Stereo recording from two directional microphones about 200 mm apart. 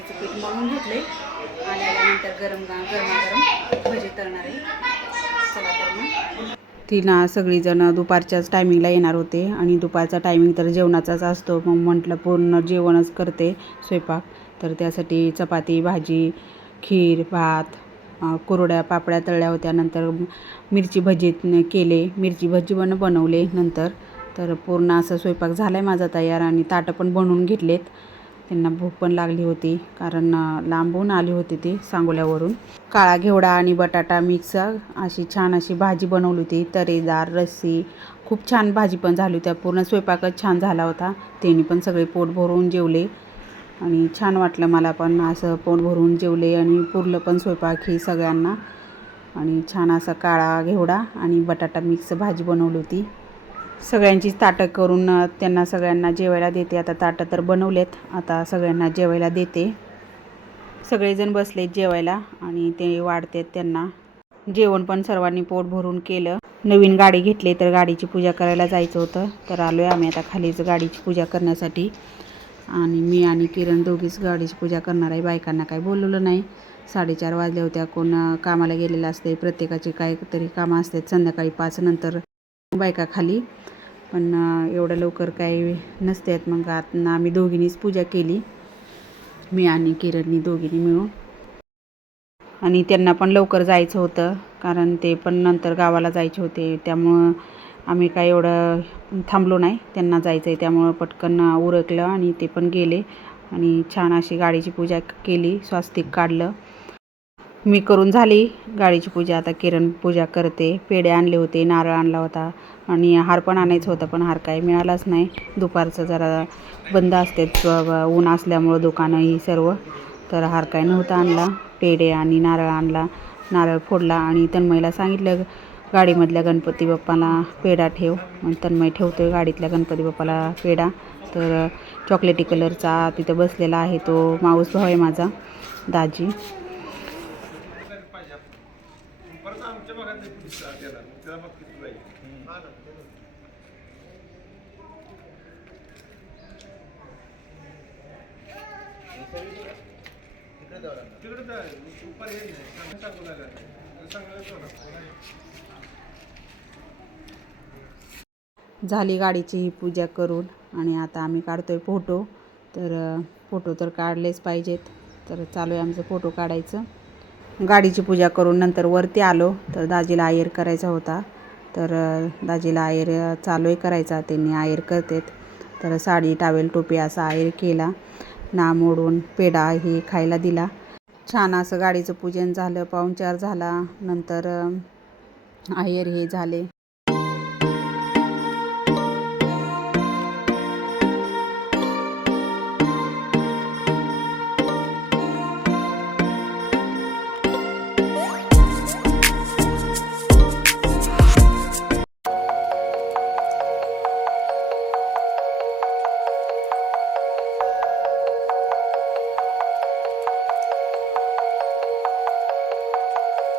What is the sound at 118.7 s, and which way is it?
Speech, 10° right (ahead or behind).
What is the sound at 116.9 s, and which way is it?
Speech, 10° right (ahead or behind).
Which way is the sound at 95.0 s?
5° right (ahead or behind).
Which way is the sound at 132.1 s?
5° right (ahead or behind).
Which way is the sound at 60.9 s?
10° right (ahead or behind).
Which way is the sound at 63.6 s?
5° right (ahead or behind).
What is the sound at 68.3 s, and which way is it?
A woman's voice, 15° right (ahead or behind).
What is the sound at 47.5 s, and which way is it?
A woman's voice, 15° right (ahead or behind).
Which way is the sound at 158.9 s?
20° right (ahead or behind).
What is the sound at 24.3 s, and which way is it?
A woman's voice, 5° right (ahead or behind).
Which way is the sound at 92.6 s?
10° right (ahead or behind).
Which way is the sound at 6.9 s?
15° right (ahead or behind).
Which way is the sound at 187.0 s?
Centre (ahead or behind).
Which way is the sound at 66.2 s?
10° right (ahead or behind).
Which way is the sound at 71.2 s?
15° right (ahead or behind).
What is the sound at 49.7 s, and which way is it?
A woman's voice, 10° right (ahead or behind).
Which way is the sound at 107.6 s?
10° right (ahead or behind).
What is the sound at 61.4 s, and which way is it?
Speech, 35° left (ahead or behind).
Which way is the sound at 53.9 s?
10° right (ahead or behind).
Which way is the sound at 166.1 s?
20° right (ahead or behind).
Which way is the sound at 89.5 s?
15° right (ahead or behind).